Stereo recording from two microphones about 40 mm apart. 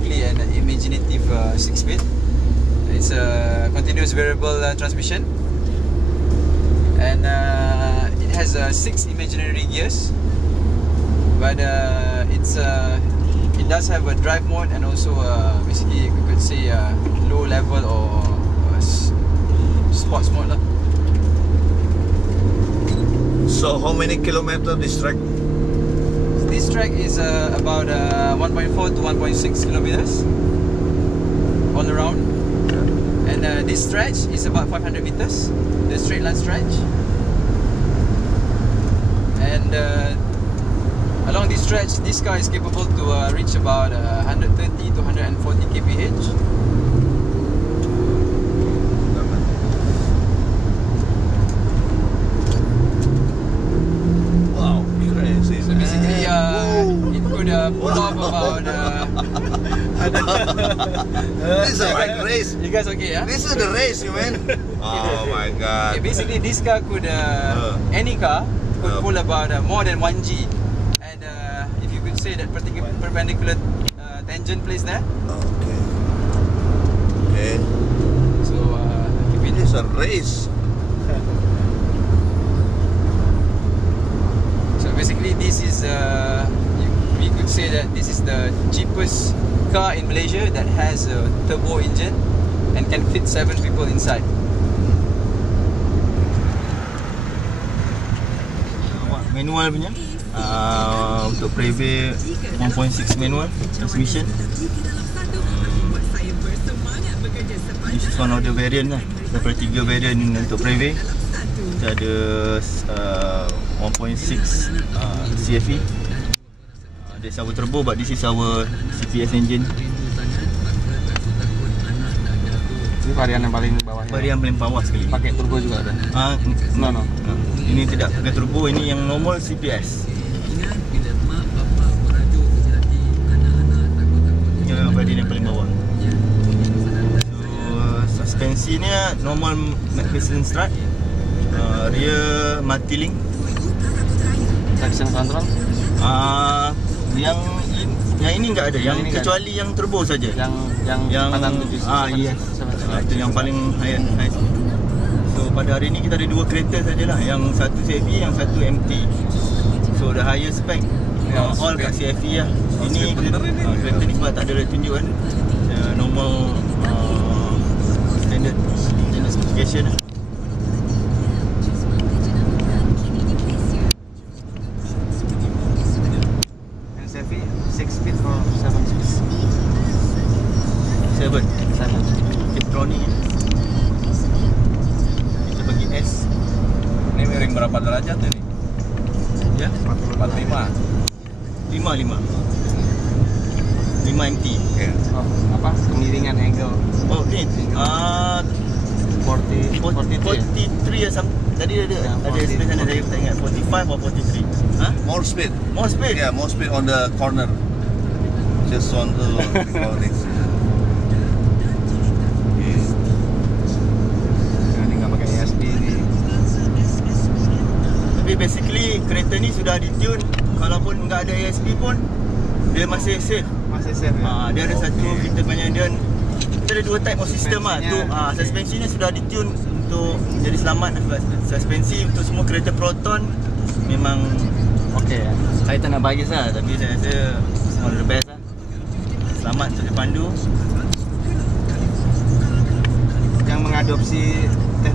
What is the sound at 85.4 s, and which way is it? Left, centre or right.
Speech, right.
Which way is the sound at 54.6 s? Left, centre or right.
Centre.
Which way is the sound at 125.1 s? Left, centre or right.
Centre.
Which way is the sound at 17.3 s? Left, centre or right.
Centre.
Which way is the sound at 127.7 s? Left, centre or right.
Centre.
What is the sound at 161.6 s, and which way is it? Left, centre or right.
Speech, right.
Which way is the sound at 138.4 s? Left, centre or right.
Right.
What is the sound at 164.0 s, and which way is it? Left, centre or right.
Speech, right.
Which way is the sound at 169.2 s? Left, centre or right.
Centre.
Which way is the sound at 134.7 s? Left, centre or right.
Centre.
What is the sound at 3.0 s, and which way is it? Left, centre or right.
Speech, right.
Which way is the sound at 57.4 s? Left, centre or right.
Centre.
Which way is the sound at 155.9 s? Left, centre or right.
Right.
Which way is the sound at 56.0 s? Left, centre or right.
Centre.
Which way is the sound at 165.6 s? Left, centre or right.
Centre.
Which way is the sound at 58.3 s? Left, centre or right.
Centre.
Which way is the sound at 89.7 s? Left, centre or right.
Centre.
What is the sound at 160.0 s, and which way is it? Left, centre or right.
Speech, right.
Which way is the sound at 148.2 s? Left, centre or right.
Centre.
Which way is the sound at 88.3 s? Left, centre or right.
Centre.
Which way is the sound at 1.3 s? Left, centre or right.
Centre.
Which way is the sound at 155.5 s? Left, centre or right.
Right.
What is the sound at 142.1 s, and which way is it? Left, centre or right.
Speech, right.